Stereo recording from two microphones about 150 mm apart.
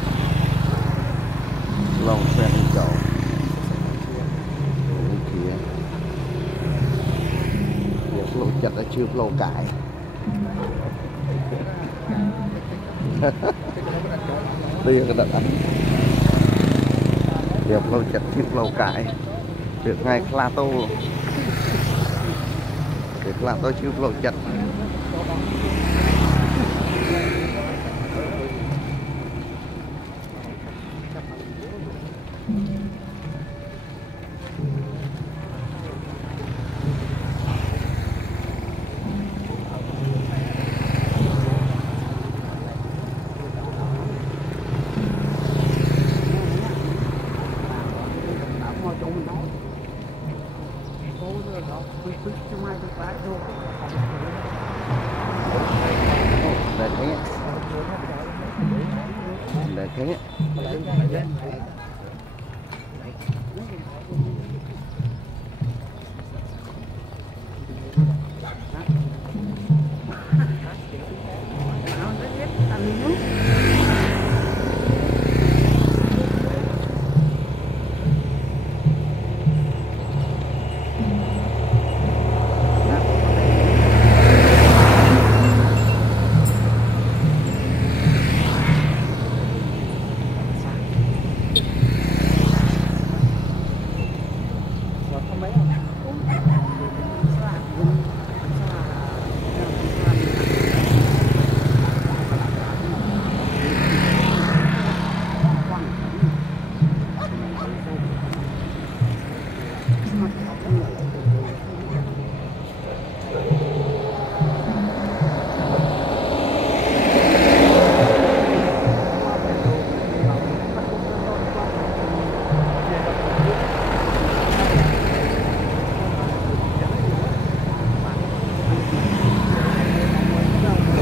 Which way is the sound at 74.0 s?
10° right (ahead or behind).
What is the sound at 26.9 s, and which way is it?
Vehicle, 90° left.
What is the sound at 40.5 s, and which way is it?
Vehicle, 75° left (ahead or behind).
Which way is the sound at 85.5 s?
25° right (ahead or behind).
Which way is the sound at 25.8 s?
75° left (ahead or behind).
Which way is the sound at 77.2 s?
30° right (ahead or behind).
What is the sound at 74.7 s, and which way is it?
Vehicle, 75° left (ahead or behind).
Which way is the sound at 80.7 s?
45° left (ahead or behind).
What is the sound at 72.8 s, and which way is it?
Vehicle, 50° left (ahead or behind).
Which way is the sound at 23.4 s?
Centre (ahead or behind).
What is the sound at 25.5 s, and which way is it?
Vehicle, 50° left (ahead or behind).